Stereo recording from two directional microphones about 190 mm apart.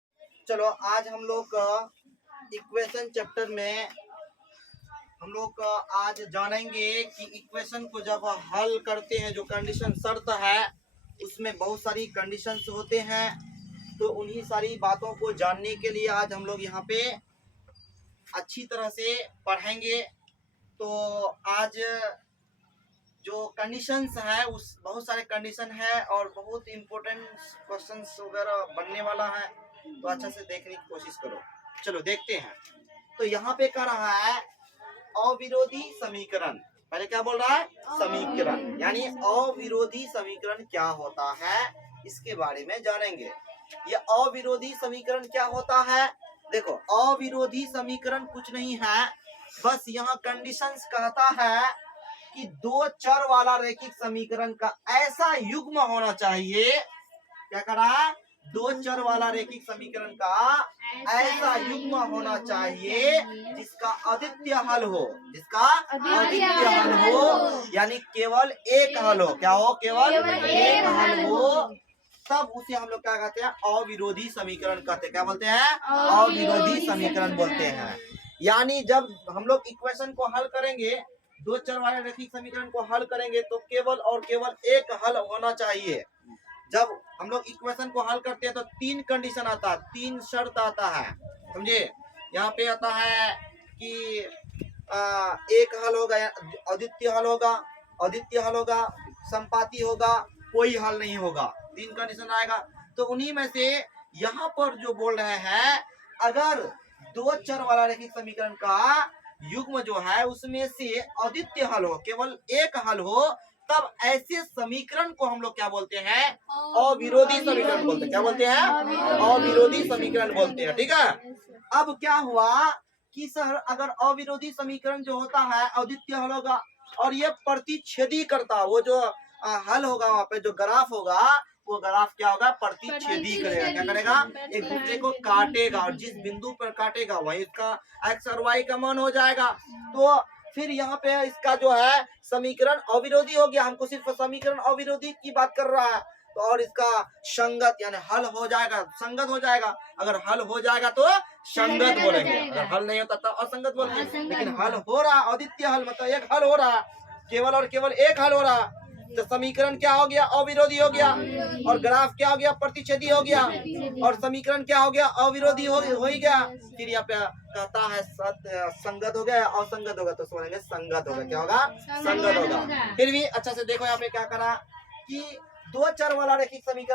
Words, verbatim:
चलो आज हम लोग इक्वेशन चैप्टर में हम लोग आज जानेंगे कि इक्वेशन को जब हल करते हैं, जो कंडीशन शर्त है उसमें बहुत सारी कंडीशंस होते हैं, तो उन्हीं सारी बातों को जानने के लिए आज हम लोग यहाँ पे अच्छी तरह से पढ़ेंगे। तो आज जो कंडीशंस है उस बहुत सारे कंडीशन है और बहुत इम्पोर्टेंट क्वेश्चंस वगैरह बनने वाला है, तो अच्छा से देखने की कोशिश करो। चलो देखते हैं। तो यहाँ पे कह रहा है अविरोधी समीकरण। पहले क्या बोल रहा है? समीकरण, यानी अविरोधी समीकरण क्या होता है इसके बारे में जानेंगे। ये अविरोधी समीकरण क्या होता है? देखो, अविरोधी समीकरण कुछ नहीं है, बस यहाँ कंडीशंस कहता है कि दो चर वाला रैखिक समीकरण का ऐसा युग्म होना चाहिए। क्या कर रहा है? दो चर वाला रैखिक समीकरण का ऐसा युग्म होना चाहिए जिसका अद्वितीय हल हो, जिसका अद्वितीय हल हो, यानी केवल एक हल हो। क्या हो? केवल एक हल हो, तब उसे हम लोग क्या कहते हैं? अविरोधी समीकरण कहते हैं। क्या बोलते हैं? अविरोधी समीकरण बोलते हैं। यानी जब हम लोग इक्वेशन को हल करेंगे, दो चर वाले रैखिक समीकरण को हल करेंगे, तो केवल और केवल एक हल होना चाहिए। जब हम लोग इक्वेशन को हल करते हैं तो तीन कंडीशन आता है, तीन शर्त आता है, समझे? यहाँ पे आता है कि आ, एक हल होगा, अद्वितीय हल होगा, अद्वितीय हल होगा, संपाती होगा, कोई हल नहीं होगा। तीन कंडीशन आएगा। तो उन्हीं में से यहाँ पर जो बोल रहे हैं, अगर दो चर वाला रैखिक समीकरण का युग्म जो है उसमें से अद्वितीय हल हो, केवल एक हल हो, तब ऐसे समीकरण को हम लोग क्या बोलते हैं? अविरोधी समीकरण बोलते हैं। क्या बोलते हैं? अविरोधी समीकरण बोलते हैं। ठीक है। अब क्या हुआ कि सर अगर अविरोधी समीकरण जो होता है अद्वितीय हल होगा और ये प्रतिच्छेदी करता, वो जो आ, हल होगा, वहाँ पे जो ग्राफ होगा वो ग्राफ क्या होगा? प्रतिच्छेदी करेगा। क्या करेगा? एक दूसरे को काटेगा, और जिस बिंदु पर काटेगा वही इसका एक्स और वाई का मान हो जाएगा। तो फिर यहाँ पे इसका जो है समीकरण अविरोधी हो गया। हमको सिर्फ समीकरण अविरोधी की बात कर रहा है, तो और इसका संगत यानी हल हो जाएगा, संगत हो जाएगा। अगर हल हो जाएगा तो संगत बोलेंगे, अगर हल नहीं होता तो असंगत बोलेंगे। लेकिन हल हो रहा, अद्वितीय हल मतलब एक हल हो रहा, केवल और केवल एक हल हो रहा, तो समीकरण क्या हो गया? अविरोधी हो गया। और ग्राफ क्या हो गया? प्रतिच्छेदी हो गया। और समीकरण क्या हो गया? अविरोधी हो, हो ही गया। फिर यहाँ पे कहता है संगत हो गया, असंगत होगा, तो समझेंगे संगत होगा। क्या होगा? संगत होगा। फिर भी अच्छा से देखो यहाँ पे क्या करा कि दो चर वाला रैखिक समीकरण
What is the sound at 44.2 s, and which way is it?
A woman's voice, 10° left (ahead or behind).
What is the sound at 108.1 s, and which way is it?
Speech, 10° right (ahead or behind).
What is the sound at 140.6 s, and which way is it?
Speech, centre (ahead or behind).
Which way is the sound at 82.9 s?
5° left (ahead or behind).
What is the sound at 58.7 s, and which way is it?
Speech, 5° right (ahead or behind).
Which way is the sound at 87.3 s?
5° right (ahead or behind).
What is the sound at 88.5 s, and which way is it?
Speech, 10° right (ahead or behind).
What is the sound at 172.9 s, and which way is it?
Speech, centre (ahead or behind).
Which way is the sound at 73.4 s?
5° right (ahead or behind).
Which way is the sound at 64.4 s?
5° right (ahead or behind).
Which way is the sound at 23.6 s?
10° right (ahead or behind).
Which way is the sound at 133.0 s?
5° right (ahead or behind).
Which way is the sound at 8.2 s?
Centre (ahead or behind).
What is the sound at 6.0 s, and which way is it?
Speech, 10° right (ahead or behind).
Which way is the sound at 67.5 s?
15° right (ahead or behind).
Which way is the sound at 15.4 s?
Centre (ahead or behind).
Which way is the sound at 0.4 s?
10° left (ahead or behind).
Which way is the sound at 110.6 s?
5° right (ahead or behind).